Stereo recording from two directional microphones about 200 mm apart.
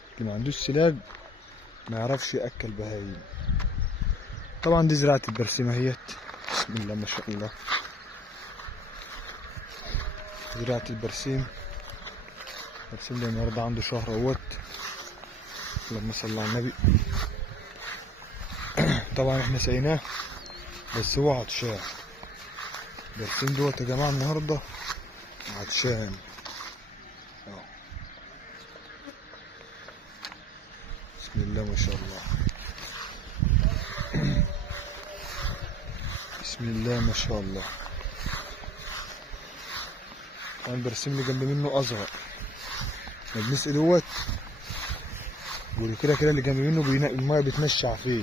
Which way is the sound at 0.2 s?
25° left (ahead or behind).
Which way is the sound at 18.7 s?
10° left (ahead or behind).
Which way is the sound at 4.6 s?
15° left (ahead or behind).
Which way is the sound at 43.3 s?
15° left (ahead or behind).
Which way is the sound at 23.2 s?
10° left (ahead or behind).